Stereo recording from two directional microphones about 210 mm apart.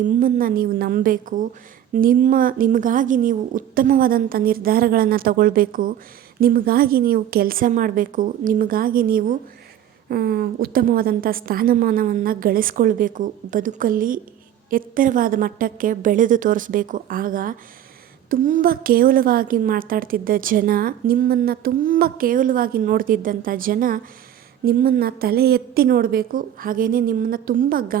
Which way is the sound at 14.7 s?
40° right (ahead or behind).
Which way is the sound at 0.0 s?
40° right (ahead or behind).